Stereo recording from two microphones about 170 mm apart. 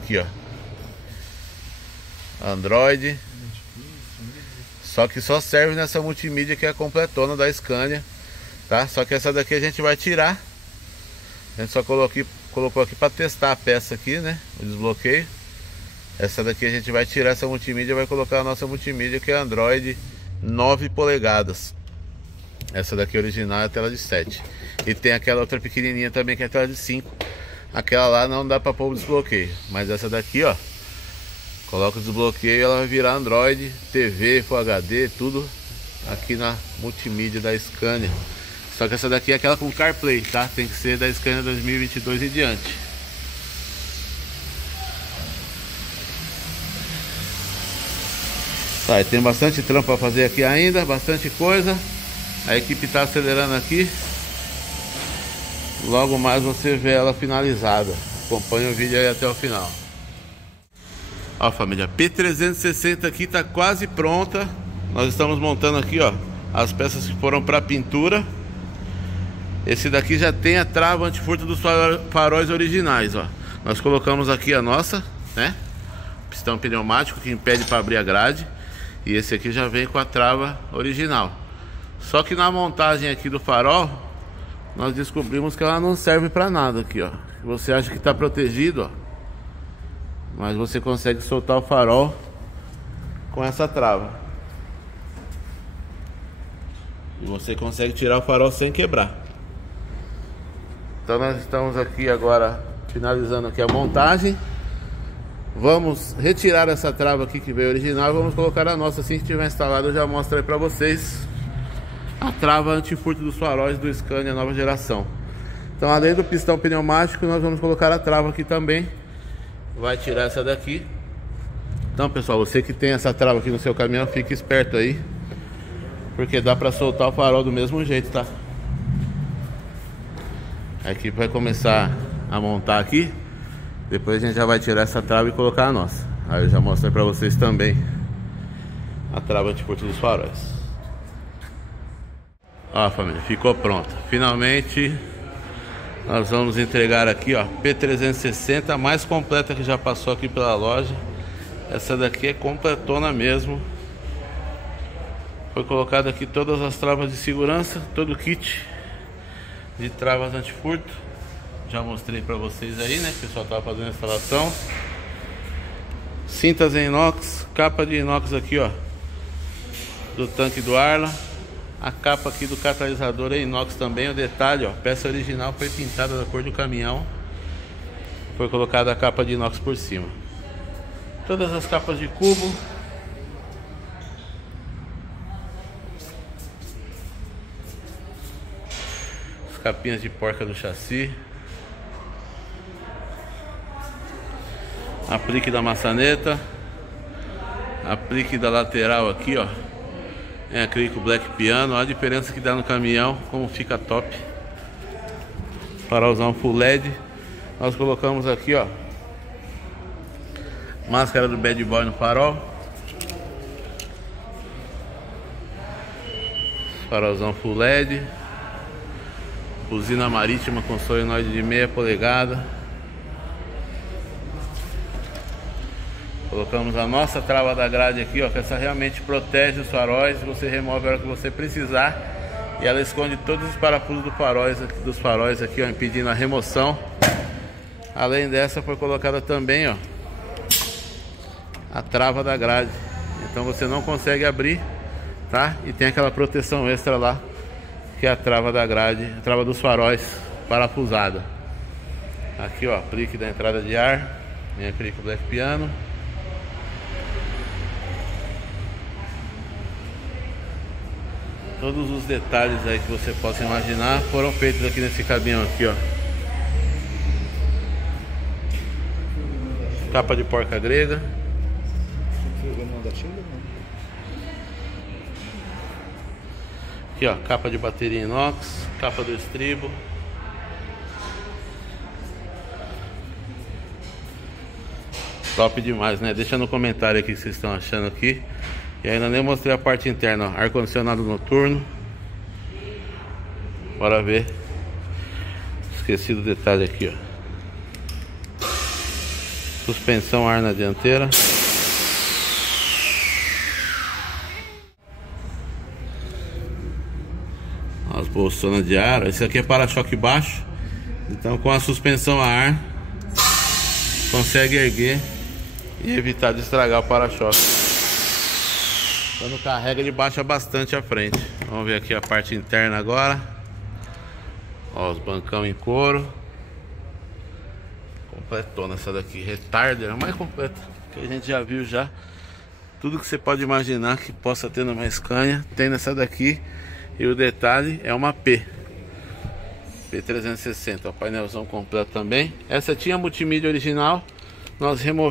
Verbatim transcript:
Aqui, ó. Android. Só que só serve nessa multimídia que é a completona da Scania, tá? Só que essa daqui a gente vai tirar. A gente só coloquei, colocou aqui para testar a peça aqui, né? O desbloqueio. Essa daqui a gente vai tirar essa multimídia e vai colocar a nossa multimídia, que é Android nove polegadas. Essa daqui original é a tela de sete. E tem aquela outra pequenininha também que é a tela de cinco. Aquela lá não dá para pôr o desbloqueio. Mas essa daqui, ó, coloca o desbloqueio e ela vai virar Android, T V, Full H D, tudo aqui na multimídia da Scania. Só que essa daqui é aquela com CarPlay, tá? Tem que ser da Scania dois mil e vinte e dois e diante. Tá, tem bastante trampo para fazer aqui ainda, bastante coisa. A equipe tá acelerando aqui. Logo mais você vê ela finalizada. Acompanhe o vídeo aí até o final. Ó, família, P trezentos e sessenta aqui tá quase pronta. Nós estamos montando aqui, ó, as peças que foram para pintura. Esse daqui já tem a trava antifurto dos faróis originais, ó. Nós colocamos aqui a nossa, né, pistão pneumático que impede para abrir a grade. E esse aqui já vem com a trava original. Só que na montagem aqui do farol, nós descobrimos que ela não serve para nada aqui, ó. Você acha que está protegido, ó, mas você consegue soltar o farol com essa trava. E você consegue tirar o farol sem quebrar. Então nós estamos aqui agora finalizando aqui a montagem. Vamos retirar essa trava aqui que veio original e vamos colocar a nossa. Assim que estiver instalada eu já mostro aí pra vocês a trava antifurto dos faróis do Scania nova geração. Então, além do pistão pneumático, nós vamos colocar a trava aqui também. Vai tirar essa daqui. Então, pessoal, você que tem essa trava aqui no seu caminhão, fique esperto aí, porque dá pra soltar o farol do mesmo jeito, tá? A equipe vai começar a montar aqui. Depois a gente já vai tirar essa trava e colocar a nossa. Aí eu já mostrei pra vocês também a trava antifurto dos faróis. Ó, família, ficou pronta. Finalmente nós vamos entregar aqui, ó, P trezentos e sessenta, a mais completa que já passou aqui pela loja. Essa daqui é completona mesmo. Foi colocado aqui todas as travas de segurança, todo o kit de travas antifurto. Já mostrei pra vocês aí, né? O pessoal tava fazendo a instalação. Cintas em inox, capa de inox aqui, ó, do tanque do Arla. A capa aqui do catalisador é inox também. O detalhe, ó, peça original foi pintada da cor do caminhão. Foi colocada a capa de inox por cima. Todas as capas de cubo. As capinhas de porca do chassi. Aplique da maçaneta. Aplique da lateral aqui, ó. É acrílico Black Piano. Olha a diferença que dá no caminhão, como fica top. Para usar um full L E D. Nós colocamos aqui, ó, máscara do Bad Boy no farol. Farolzão full L E D. Buzina marítima com solenoide de meia polegada. Colocamos a nossa trava da grade aqui, ó, que essa realmente protege os faróis. Você remove a hora que você precisar. E ela esconde todos os parafusos do faróis, dos faróis aqui, ó, impedindo a remoção. Além dessa, foi colocada também, ó, a trava da grade. Então você não consegue abrir, tá? E tem aquela proteção extra lá, que é a trava da grade, a trava dos faróis parafusada. Aqui, ó, aplique da entrada de ar, vem acrílico Black Piano. Todos os detalhes aí que você possa imaginar foram feitos aqui nesse caminhão aqui, ó. Capa de porca grega. Aqui, ó, capa de bateria inox, capa do estribo. Top demais, né? Deixa no comentário aqui o que vocês estão achando aqui. E ainda nem mostrei a parte interna, ó. Ar-condicionado noturno. Bora ver. Esqueci do detalhe aqui, ó. Suspensão ar na dianteira. As bolsonas de ar. Esse aqui é para-choque baixo. Então com a suspensão a ar consegue erguer e evitar de estragar o para-choque. Quando carrega ele baixa bastante a frente. Vamos ver aqui a parte interna agora. Ó, os bancão em couro. Completona essa daqui. Retarder, é a mais completa que a gente já viu já. Tudo que você pode imaginar que possa ter numa Scania tem nessa daqui. E o detalhe é uma P P trezentos e sessenta, ó, painelzão completo também. Essa tinha multimídia original. Nós removemos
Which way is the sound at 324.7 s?
Centre (ahead or behind).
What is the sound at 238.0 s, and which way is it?
A man's voice, 20° left (ahead or behind).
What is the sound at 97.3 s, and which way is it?
Speech, 40° left (ahead or behind).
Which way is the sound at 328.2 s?
5° right (ahead or behind).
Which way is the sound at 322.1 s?
15° left (ahead or behind).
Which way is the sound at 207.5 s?
20° left (ahead or behind).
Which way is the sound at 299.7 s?
15° left (ahead or behind).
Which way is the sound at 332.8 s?
10° left (ahead or behind).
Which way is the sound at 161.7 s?
5° left (ahead or behind).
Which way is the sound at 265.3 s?
15° left (ahead or behind).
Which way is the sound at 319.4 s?
Centre (ahead or behind).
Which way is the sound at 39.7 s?
10° left (ahead or behind).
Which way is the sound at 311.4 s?
Centre (ahead or behind).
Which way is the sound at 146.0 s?
10° left (ahead or behind).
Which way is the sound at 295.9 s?
15° left (ahead or behind).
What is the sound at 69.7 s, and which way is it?
A man's voice, centre (ahead or behind).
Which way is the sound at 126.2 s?
5° left (ahead or behind).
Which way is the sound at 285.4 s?
5° left (ahead or behind).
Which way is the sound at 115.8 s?
15° left (ahead or behind).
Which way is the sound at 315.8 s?
20° left (ahead or behind).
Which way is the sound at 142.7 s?
10° left (ahead or behind).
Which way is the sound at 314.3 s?
Centre (ahead or behind).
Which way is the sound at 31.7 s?
15° left (ahead or behind).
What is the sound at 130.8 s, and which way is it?
Speech, 5° left (ahead or behind).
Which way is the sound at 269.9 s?
15° left (ahead or behind).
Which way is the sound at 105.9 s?
25° right (ahead or behind).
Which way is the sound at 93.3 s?
5° left (ahead or behind).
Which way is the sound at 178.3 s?
10° left (ahead or behind).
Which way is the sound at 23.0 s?
25° left (ahead or behind).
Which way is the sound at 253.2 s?
10° left (ahead or behind).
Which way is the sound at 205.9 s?
10° left (ahead or behind).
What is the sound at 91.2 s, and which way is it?
A man's voice, 15° left (ahead or behind).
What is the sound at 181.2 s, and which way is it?
Speech, centre (ahead or behind).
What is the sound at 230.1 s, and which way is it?
A man's voice, 10° left (ahead or behind).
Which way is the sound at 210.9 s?
20° left (ahead or behind).